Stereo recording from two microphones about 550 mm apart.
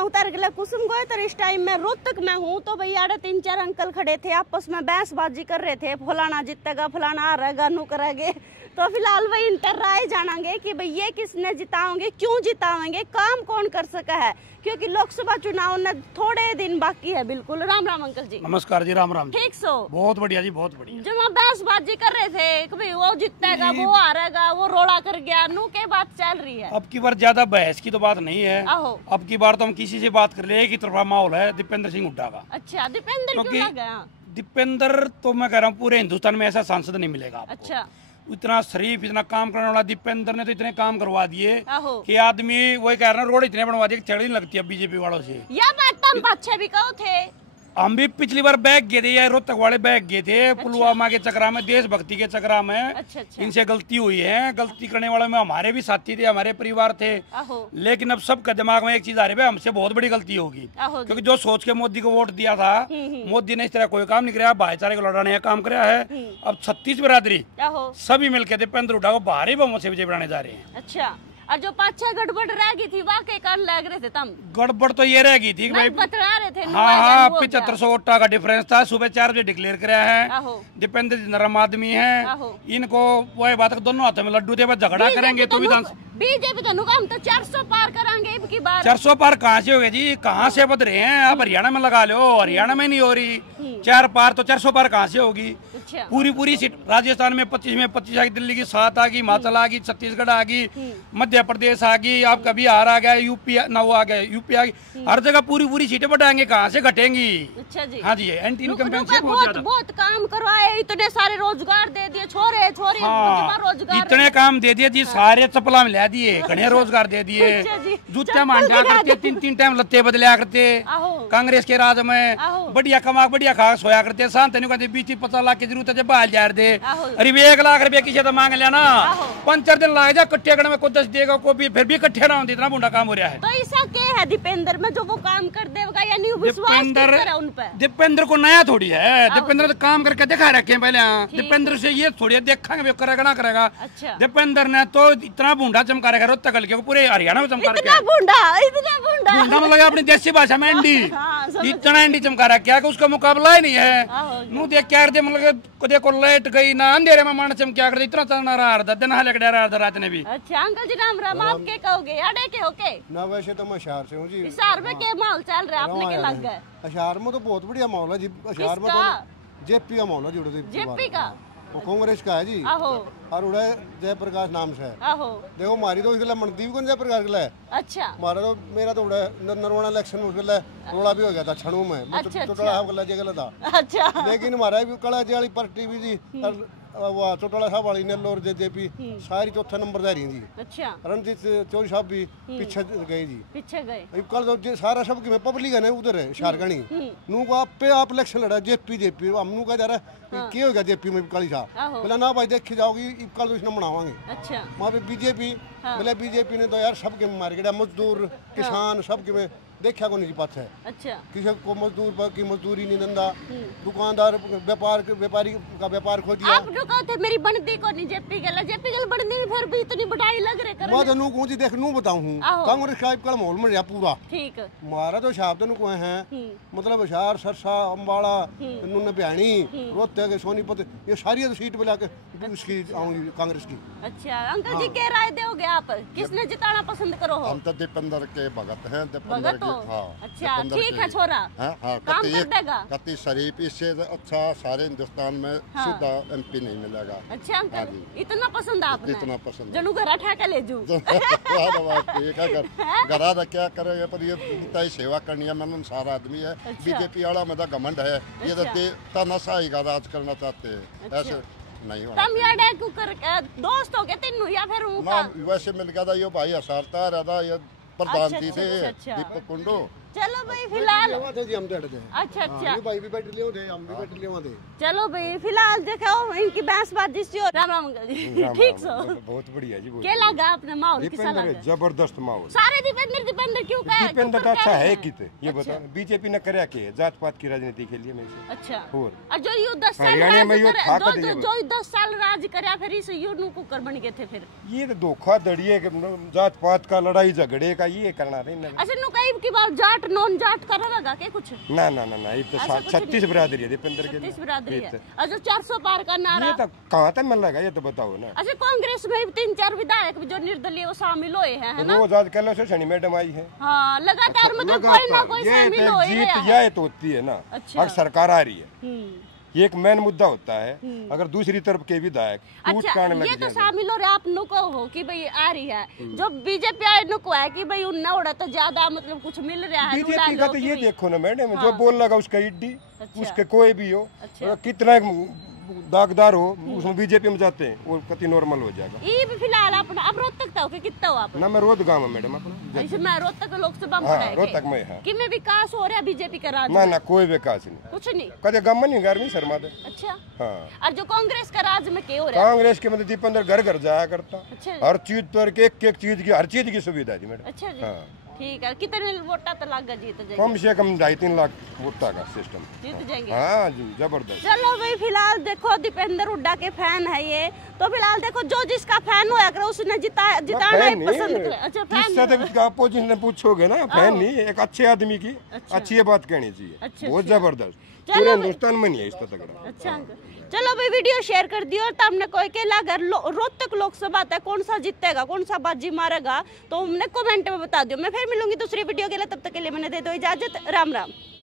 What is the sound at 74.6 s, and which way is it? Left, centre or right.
A man's voice, left.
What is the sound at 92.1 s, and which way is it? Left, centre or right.
A man's voice, left.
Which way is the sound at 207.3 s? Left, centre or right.
Left.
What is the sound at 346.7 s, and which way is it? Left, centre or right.
Speech, left.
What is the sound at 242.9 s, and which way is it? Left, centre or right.
Speech, left.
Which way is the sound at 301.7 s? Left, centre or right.
Left.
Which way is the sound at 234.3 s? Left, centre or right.
Right.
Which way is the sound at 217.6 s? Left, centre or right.
Centre.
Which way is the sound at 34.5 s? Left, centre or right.
Left.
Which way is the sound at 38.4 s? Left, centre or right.
Left.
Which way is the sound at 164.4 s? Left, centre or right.
Right.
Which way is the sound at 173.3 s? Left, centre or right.
Left.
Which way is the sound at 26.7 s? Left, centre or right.
Left.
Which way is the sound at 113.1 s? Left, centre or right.
Left.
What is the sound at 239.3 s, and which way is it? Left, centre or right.
A woman's voice, right.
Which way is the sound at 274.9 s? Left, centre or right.
Centre.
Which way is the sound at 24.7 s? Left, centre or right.
Centre.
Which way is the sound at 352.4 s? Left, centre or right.
Left.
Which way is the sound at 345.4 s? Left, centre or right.
Centre.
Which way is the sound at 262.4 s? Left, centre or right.
Centre.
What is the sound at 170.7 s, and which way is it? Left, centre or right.
A woman's voice, right.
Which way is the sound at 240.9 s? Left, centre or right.
Centre.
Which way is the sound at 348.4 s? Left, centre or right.
Left.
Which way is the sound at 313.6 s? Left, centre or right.
Right.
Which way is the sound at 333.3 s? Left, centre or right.
Left.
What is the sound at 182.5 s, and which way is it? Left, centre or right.
Speech, left.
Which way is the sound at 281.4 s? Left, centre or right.
Left.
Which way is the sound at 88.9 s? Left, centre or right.
Left.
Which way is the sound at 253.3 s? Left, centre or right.
Left.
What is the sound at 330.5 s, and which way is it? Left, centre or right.
Speech, left.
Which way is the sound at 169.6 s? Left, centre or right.
Left.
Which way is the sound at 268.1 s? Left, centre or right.
Left.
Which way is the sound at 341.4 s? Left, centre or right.
Left.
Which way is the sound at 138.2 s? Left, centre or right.
Left.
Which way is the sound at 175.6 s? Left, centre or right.
Left.